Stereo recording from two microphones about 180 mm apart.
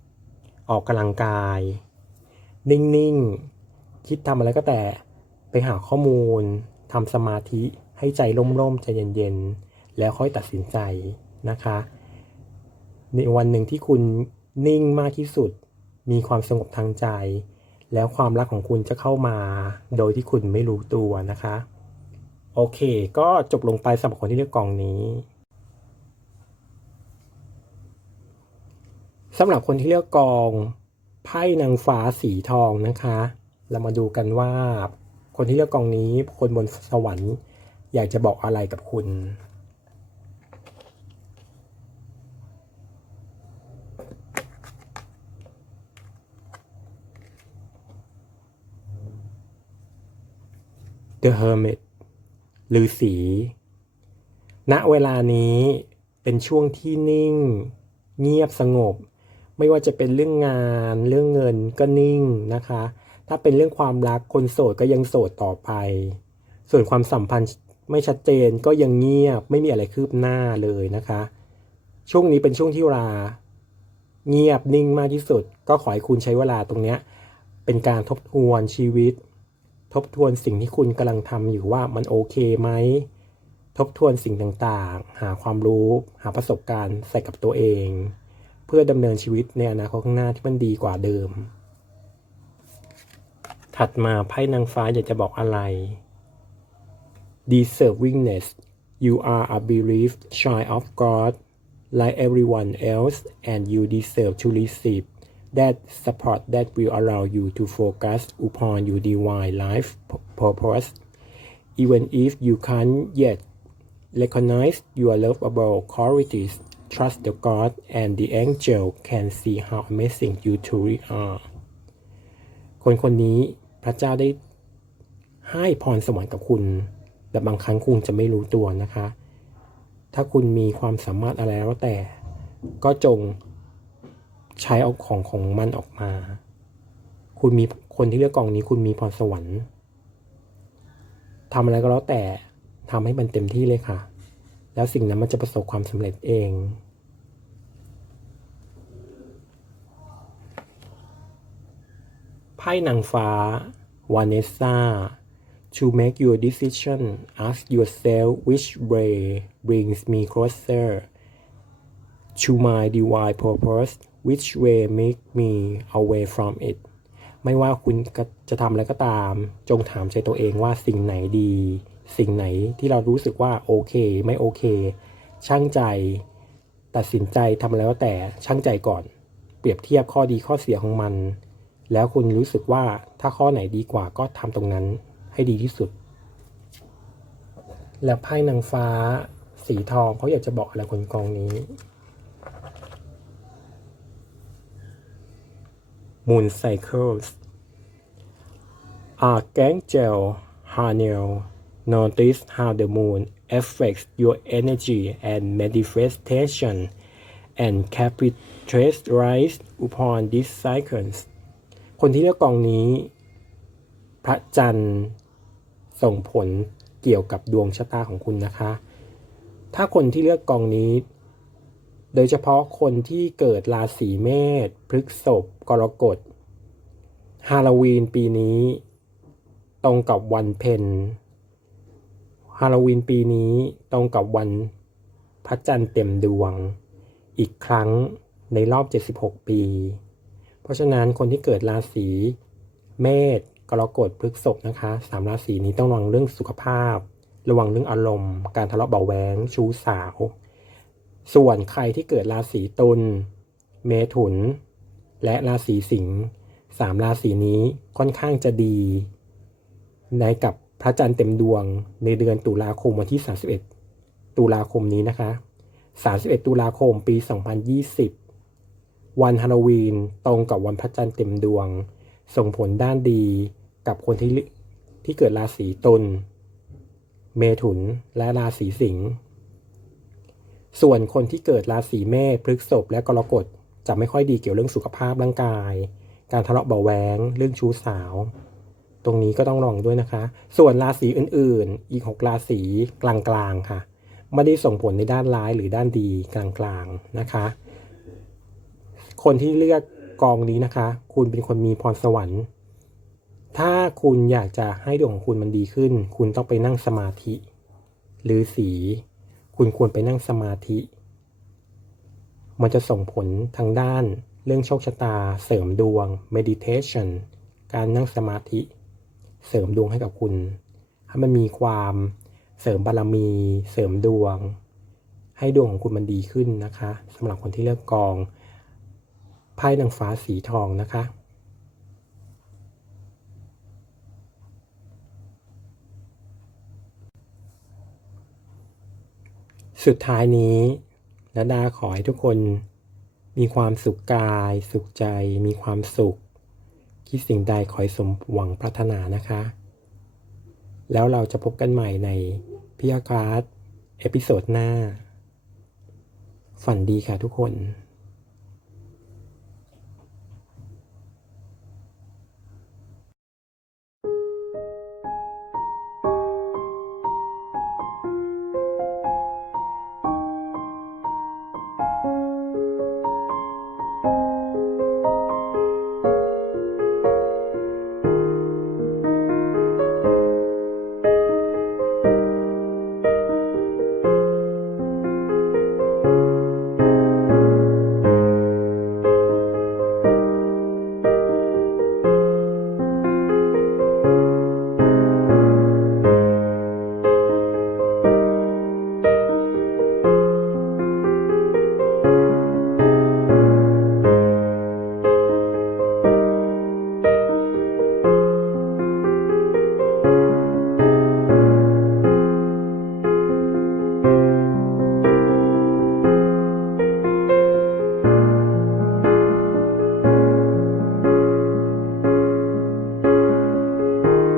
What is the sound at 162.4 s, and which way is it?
Speech, 30° right (ahead or behind).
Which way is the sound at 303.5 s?
20° right (ahead or behind).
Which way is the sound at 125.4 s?
25° right (ahead or behind).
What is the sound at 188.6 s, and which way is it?
Speech, 20° right (ahead or behind).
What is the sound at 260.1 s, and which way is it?
A man's voice, 20° right (ahead or behind).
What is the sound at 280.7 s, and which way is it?
A man's voice, 25° right (ahead or behind).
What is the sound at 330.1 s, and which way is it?
Speech, 20° right (ahead or behind).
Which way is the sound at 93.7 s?
5° left (ahead or behind).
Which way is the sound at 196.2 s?
10° right (ahead or behind).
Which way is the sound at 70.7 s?
20° right (ahead or behind).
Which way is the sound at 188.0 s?
25° right (ahead or behind).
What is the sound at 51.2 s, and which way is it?
Speech, 20° right (ahead or behind).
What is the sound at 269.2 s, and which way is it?
A man's voice, 20° right (ahead or behind).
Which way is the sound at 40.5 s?
5° left (ahead or behind).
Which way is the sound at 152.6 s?
5° right (ahead or behind).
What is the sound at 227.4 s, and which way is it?
Speech, 25° right (ahead or behind).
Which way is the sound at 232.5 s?
20° right (ahead or behind).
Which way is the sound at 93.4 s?
10° right (ahead or behind).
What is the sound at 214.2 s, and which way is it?
Speech, 20° right (ahead or behind).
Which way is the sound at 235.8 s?
20° right (ahead or behind).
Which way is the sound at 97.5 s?
15° right (ahead or behind).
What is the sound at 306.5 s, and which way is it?
Speech, 20° right (ahead or behind).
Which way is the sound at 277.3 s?
20° right (ahead or behind).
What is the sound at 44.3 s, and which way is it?
Shuffling cards, 10° left (ahead or behind).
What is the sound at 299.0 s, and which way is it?
Speech, 20° right (ahead or behind).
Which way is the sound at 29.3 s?
20° right (ahead or behind).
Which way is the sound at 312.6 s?
20° right (ahead or behind).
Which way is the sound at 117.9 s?
25° right (ahead or behind).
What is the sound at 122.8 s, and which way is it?
Speech, 25° right (ahead or behind).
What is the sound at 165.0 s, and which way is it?
Speech, 25° right (ahead or behind).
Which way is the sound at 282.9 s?
20° right (ahead or behind).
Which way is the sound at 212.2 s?
20° right (ahead or behind).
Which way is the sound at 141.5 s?
20° right (ahead or behind).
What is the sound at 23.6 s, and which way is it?
Speech, 10° right (ahead or behind).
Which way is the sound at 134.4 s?
30° right (ahead or behind).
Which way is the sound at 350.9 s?
25° right (ahead or behind).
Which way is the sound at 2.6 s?
20° right (ahead or behind).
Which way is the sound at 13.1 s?
20° right (ahead or behind).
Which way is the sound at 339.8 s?
30° right (ahead or behind).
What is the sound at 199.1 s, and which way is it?
Speech, 15° right (ahead or behind).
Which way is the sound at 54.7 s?
20° right (ahead or behind).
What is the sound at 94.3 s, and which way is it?
Speech, 5° left (ahead or behind).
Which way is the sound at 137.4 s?
25° right (ahead or behind).